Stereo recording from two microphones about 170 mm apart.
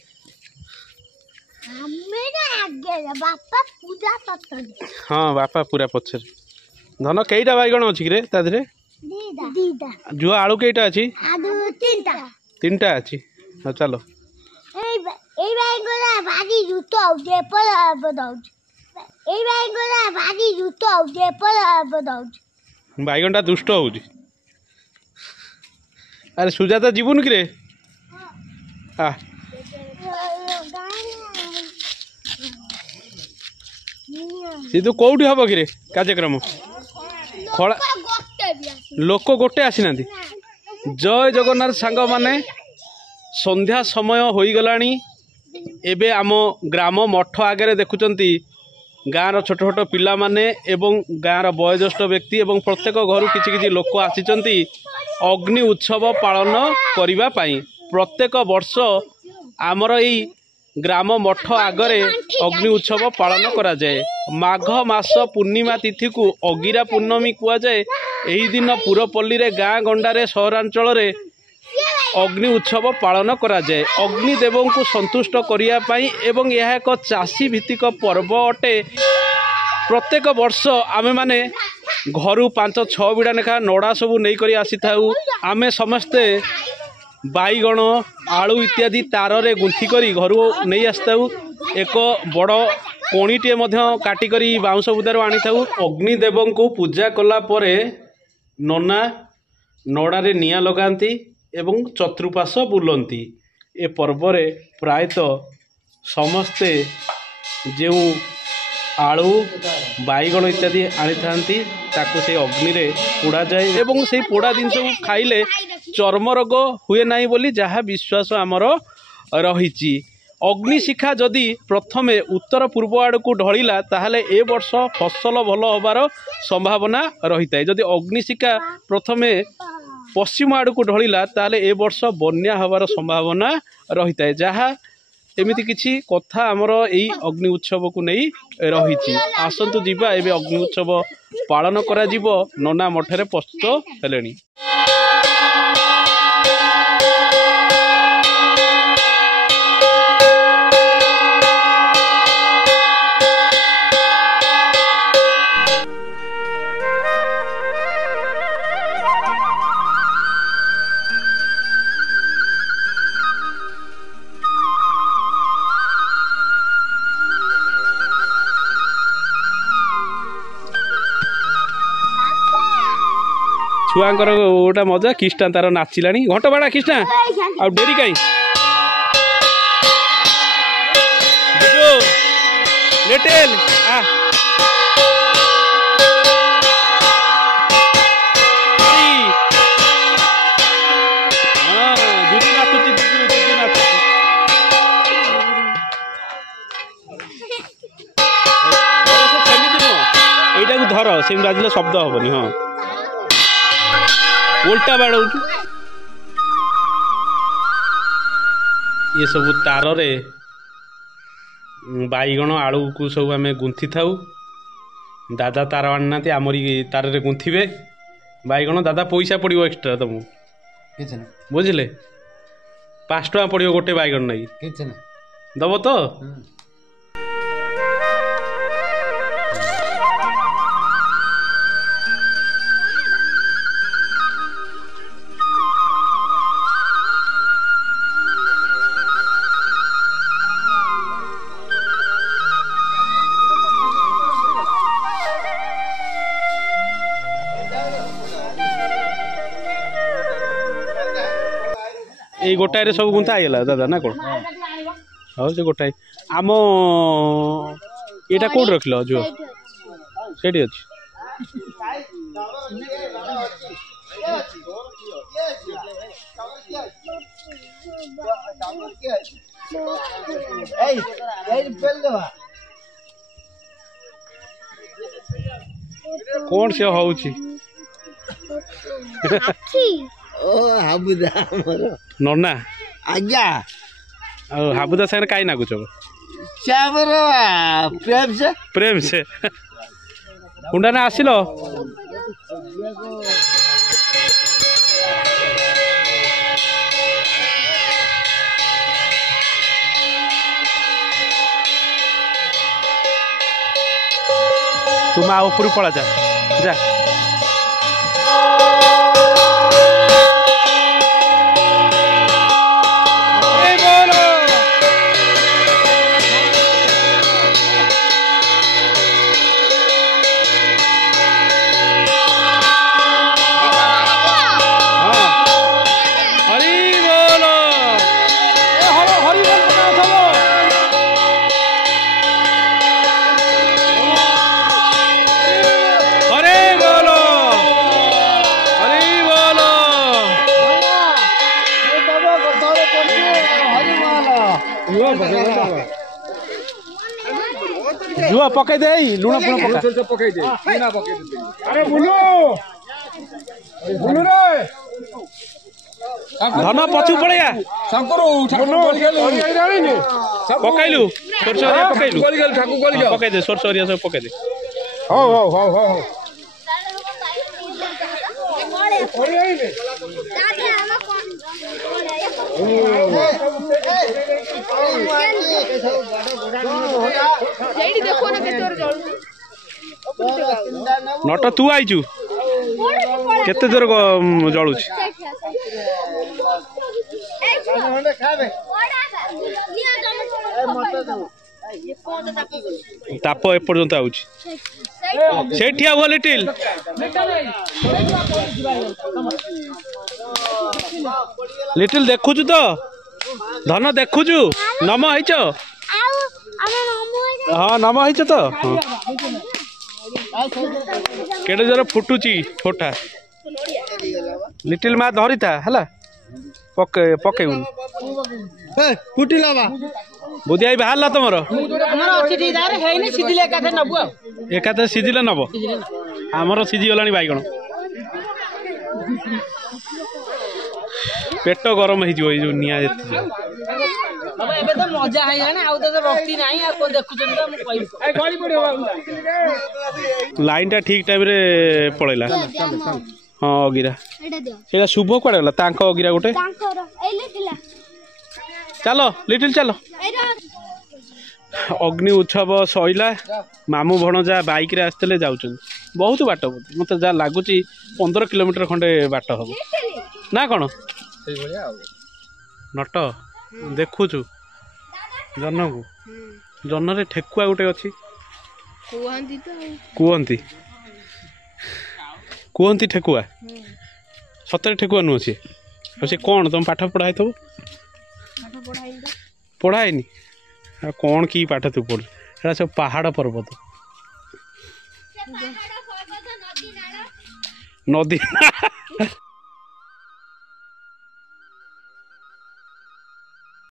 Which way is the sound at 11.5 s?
55° left (ahead or behind).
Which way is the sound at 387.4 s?
75° left (ahead or behind).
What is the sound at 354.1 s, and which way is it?
Speech, 30° left (ahead or behind).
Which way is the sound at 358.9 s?
35° left (ahead or behind).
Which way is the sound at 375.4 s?
20° left (ahead or behind).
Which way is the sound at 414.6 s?
Centre (ahead or behind).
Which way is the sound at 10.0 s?
10° left (ahead or behind).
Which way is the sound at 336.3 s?
Centre (ahead or behind).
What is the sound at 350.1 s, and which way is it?
Speech, 65° left (ahead or behind).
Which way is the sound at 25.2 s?
5° right (ahead or behind).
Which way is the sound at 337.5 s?
35° right (ahead or behind).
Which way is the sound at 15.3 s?
Centre (ahead or behind).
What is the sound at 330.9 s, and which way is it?
Music, 35° right (ahead or behind).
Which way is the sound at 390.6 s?
Centre (ahead or behind).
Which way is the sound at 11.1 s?
35° left (ahead or behind).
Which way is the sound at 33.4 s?
10° right (ahead or behind).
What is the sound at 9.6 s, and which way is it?
Speech, 30° left (ahead or behind).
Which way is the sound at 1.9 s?
10° left (ahead or behind).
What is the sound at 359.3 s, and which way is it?
A man's voice, 10° left (ahead or behind).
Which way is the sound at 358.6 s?
15° left (ahead or behind).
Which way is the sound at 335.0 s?
55° right (ahead or behind).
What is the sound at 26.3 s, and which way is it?
Speech, centre (ahead or behind).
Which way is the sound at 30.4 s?
5° right (ahead or behind).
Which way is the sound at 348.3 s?
25° left (ahead or behind).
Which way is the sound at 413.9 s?
45° left (ahead or behind).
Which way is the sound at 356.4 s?
25° left (ahead or behind).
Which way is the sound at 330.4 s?
55° right (ahead or behind).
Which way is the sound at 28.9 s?
5° left (ahead or behind).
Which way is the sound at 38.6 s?
Centre (ahead or behind).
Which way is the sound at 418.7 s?
60° left (ahead or behind).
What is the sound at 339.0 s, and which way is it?
Music, 25° right (ahead or behind).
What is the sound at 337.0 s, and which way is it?
Music, 10° left (ahead or behind).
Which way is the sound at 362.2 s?
80° left.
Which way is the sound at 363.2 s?
5° right (ahead or behind).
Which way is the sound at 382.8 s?
40° right (ahead or behind).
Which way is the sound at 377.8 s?
30° left (ahead or behind).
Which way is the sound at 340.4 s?
65° right (ahead or behind).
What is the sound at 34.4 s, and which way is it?
Speech, 15° right (ahead or behind).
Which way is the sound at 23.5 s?
5° left (ahead or behind).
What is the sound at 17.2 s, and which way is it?
A child's voice, 5° left (ahead or behind).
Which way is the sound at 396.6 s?
60° left (ahead or behind).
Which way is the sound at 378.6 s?
10° left (ahead or behind).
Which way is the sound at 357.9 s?
35° left (ahead or behind).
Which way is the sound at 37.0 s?
25° left (ahead or behind).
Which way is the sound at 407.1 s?
25° left (ahead or behind).